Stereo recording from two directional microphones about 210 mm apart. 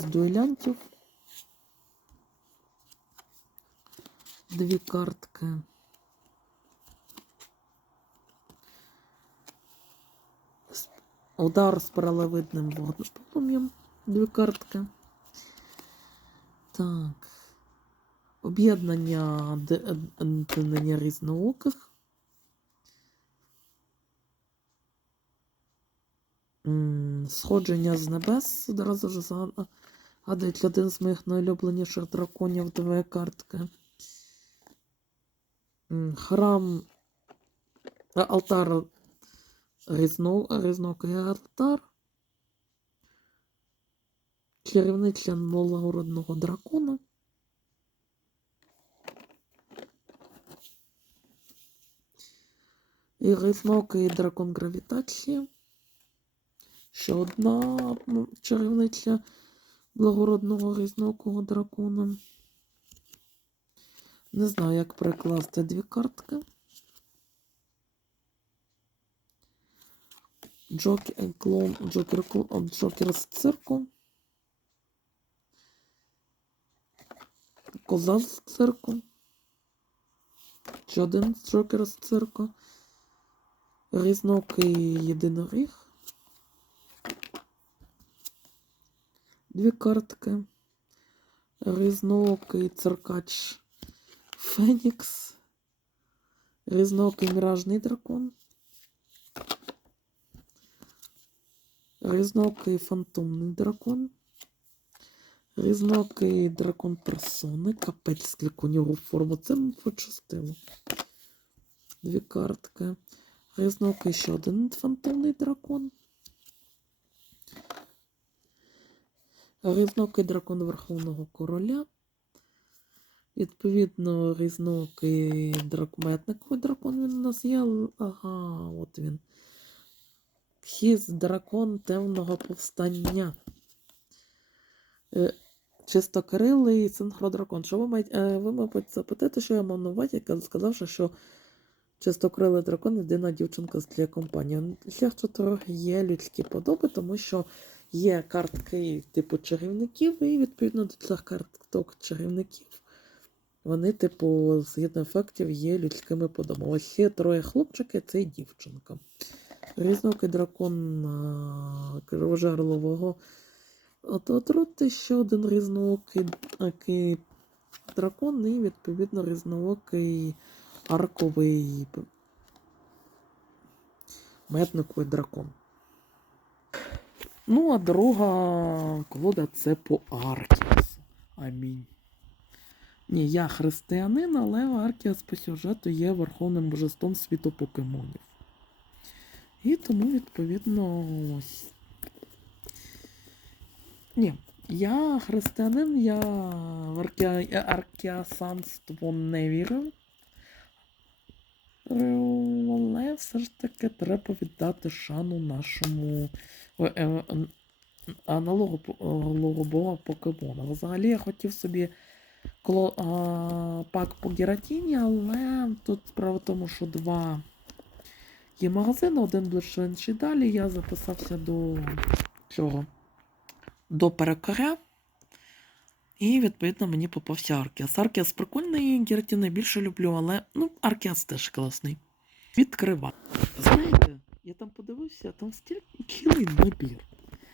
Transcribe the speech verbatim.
дуелянтів. Дві картки. Удар з паралевидним вогнеполум'ям. Дві картки. Так. Об'єднання антинення різнооких. Сходження з небес. Одразу ж згадують один з моїх найулюбленіших драконів. Дві картки. Храм. Алтар. Різно, різноокий алтар. Чарівниця благородного дракона. І різноокий дракон гравітації. Ще одна чарівниця благородного різноокого дракона. Не знаю, як прикласти дві картки. Джокер, клоун, Джокер, клоун, Джокер з цирку. Коза з цирку. Ще один Джокер з цирку. Різноокий єдиноріг. Дві картки. Різноокий циркач Фенікс. Різноокий міражний дракон. Різноокий фантомний дракон. Різноокий дракон персони. Капець, скільки у нього форму. Це мені пощастило. Дві картки. Різноокий ще один фантомний дракон. Різноокий дракон Верховного Короля. Відповідно, різноокий дракметниковий дракон він у нас є. Ага, от він. Хіз дракон темного повстання. Чистокрилий синхродракон. Що ви маєте, ви, мабуть, запитаєте, що я мав на увазі, сказавши, що чистокрилий дракон – єдина дівчинка з цієї компанії. Ще що трохи є людські подоби, тому що є картки типу чарівників, і відповідно до цих карток чарівників вони, типу, згідно ефектів, є людськими подобами. Ось є троє хлопчики, це дівчинка. Різноокий дракон кровожерливого отрути, ще один різноокий дракон і, відповідно, різноокий арковий метниковий дракон. Ну, а друга колода це по Аркіасу. Амінь. Ні, я християнин, але Аркіас по сюжету є верховним божеством світу покемонів. І тому, відповідно, ось. Ні, я християнин, я в аркіасанство не вірю. Але все ж таки треба віддати шану нашому аналогу покемона. Взагалі я хотів собі коло, а, пак по Гіратіні, але тут справа в тому, що два є магазини, один ближче, інший далі. Я записався до цього, до перекаря. І, відповідно, мені попався Аркіас. Аркіас прикольний, Гіратін найбільше люблю, але, ну, Аркіас теж класний. Відкривати. Знаєте, я там подивився, там стільки цілий набір.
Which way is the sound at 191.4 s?
20° left (ahead or behind).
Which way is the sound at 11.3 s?
15° right (ahead or behind).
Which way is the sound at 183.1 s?
20° left (ahead or behind).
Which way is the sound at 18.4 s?
15° right (ahead or behind).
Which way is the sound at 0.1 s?
15° right (ahead or behind).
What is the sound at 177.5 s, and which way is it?
Speech, 20° left (ahead or behind).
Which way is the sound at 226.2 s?
5° left (ahead or behind).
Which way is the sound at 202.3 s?
30° left (ahead or behind).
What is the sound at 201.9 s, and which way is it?
Speech, 15° left (ahead or behind).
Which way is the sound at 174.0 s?
15° right (ahead or behind).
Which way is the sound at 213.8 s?
10° left (ahead or behind).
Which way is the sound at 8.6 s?
15° right (ahead or behind).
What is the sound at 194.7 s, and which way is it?
Speech, 15° left (ahead or behind).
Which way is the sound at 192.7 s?
15° left (ahead or behind).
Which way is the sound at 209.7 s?
5° left (ahead or behind).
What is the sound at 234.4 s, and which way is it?
Speech, 10° left (ahead or behind).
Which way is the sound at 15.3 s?
15° right (ahead or behind).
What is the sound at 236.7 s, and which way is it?
Speech, 20° left (ahead or behind).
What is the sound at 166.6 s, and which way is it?
Speech, 15° right (ahead or behind).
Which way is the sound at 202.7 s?
15° left (ahead or behind).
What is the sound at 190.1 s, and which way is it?
Speech, 15° left (ahead or behind).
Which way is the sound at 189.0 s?
15° left (ahead or behind).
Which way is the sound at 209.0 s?
20° left (ahead or behind).